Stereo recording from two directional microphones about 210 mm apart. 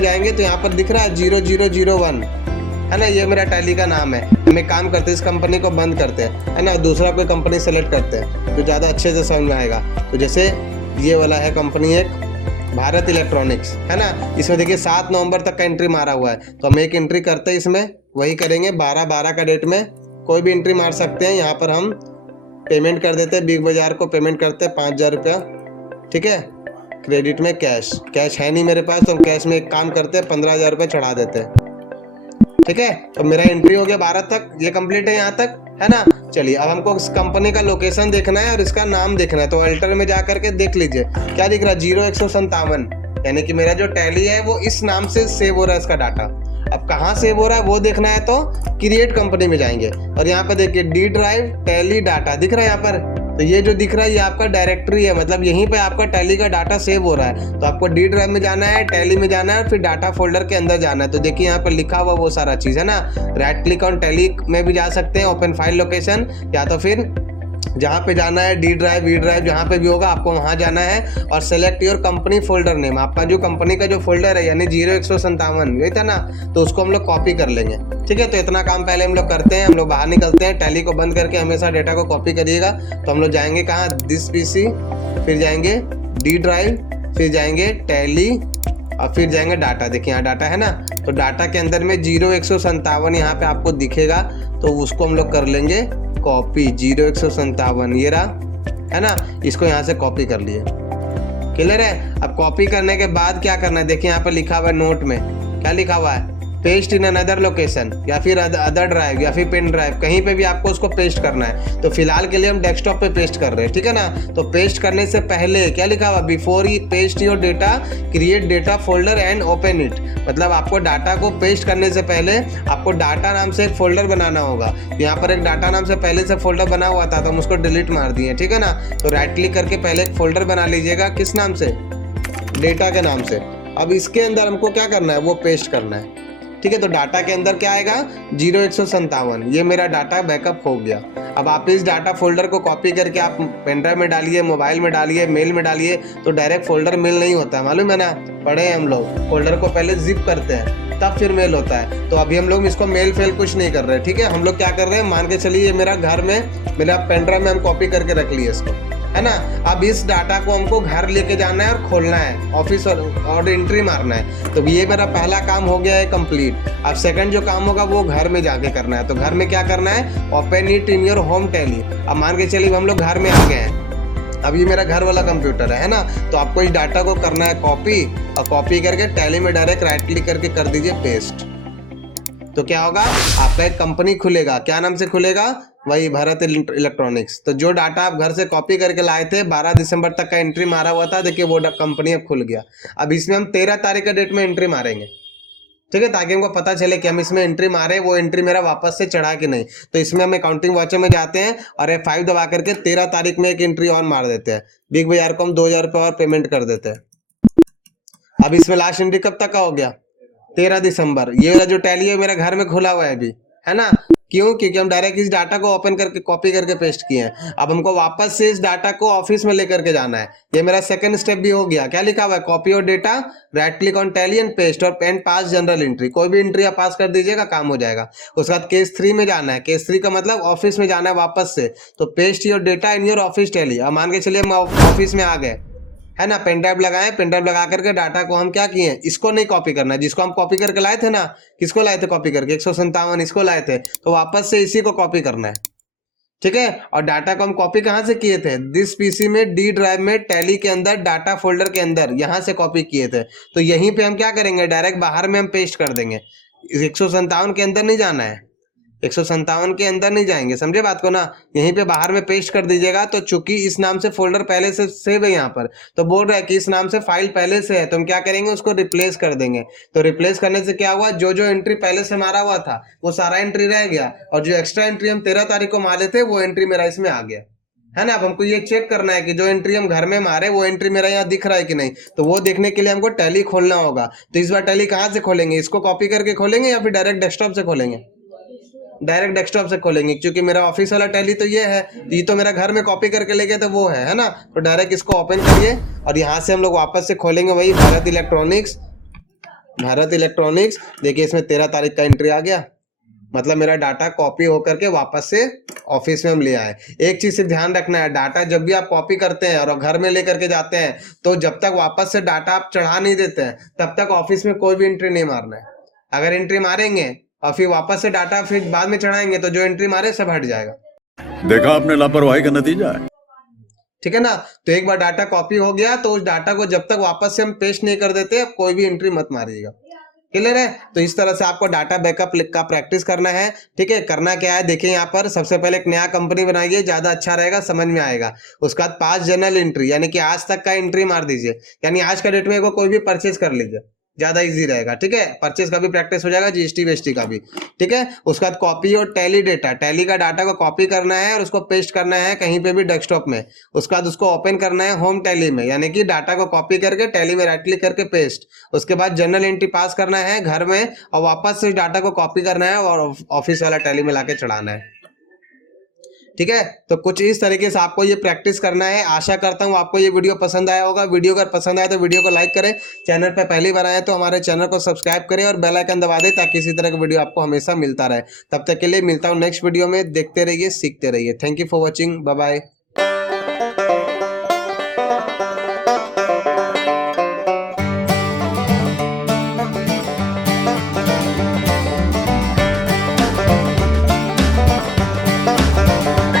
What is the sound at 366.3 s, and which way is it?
Speech, 40° left (ahead or behind).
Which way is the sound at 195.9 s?
40° left (ahead or behind).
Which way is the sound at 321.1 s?
Centre (ahead or behind).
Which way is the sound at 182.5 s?
40° left (ahead or behind).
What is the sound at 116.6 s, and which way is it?
Music, 40° left (ahead or behind).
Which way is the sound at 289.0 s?
45° left (ahead or behind).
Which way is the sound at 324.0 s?
45° left (ahead or behind).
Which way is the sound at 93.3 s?
45° left (ahead or behind).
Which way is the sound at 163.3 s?
45° left (ahead or behind).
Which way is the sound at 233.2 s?
40° left (ahead or behind).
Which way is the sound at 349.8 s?
40° left (ahead or behind).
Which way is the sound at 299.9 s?
35° left (ahead or behind).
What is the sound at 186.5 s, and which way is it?
Speech, 40° left (ahead or behind).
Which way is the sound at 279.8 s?
45° left (ahead or behind).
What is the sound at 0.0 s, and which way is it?
Speech, 40° left (ahead or behind).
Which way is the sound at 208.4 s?
40° left (ahead or behind).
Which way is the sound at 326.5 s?
45° left (ahead or behind).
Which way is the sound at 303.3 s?
40° left (ahead or behind).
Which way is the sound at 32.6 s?
35° left (ahead or behind).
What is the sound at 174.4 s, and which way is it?
Speech, 40° left (ahead or behind).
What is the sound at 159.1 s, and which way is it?
Music, 40° left (ahead or behind).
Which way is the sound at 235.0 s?
40° left (ahead or behind).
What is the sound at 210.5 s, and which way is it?
Speech, 40° left (ahead or behind).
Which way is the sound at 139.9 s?
40° left (ahead or behind).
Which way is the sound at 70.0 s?
40° left (ahead or behind).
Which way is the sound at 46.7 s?
40° left (ahead or behind).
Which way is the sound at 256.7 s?
40° left (ahead or behind).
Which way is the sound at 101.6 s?
40° left (ahead or behind).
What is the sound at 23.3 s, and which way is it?
Speech, 35° left (ahead or behind).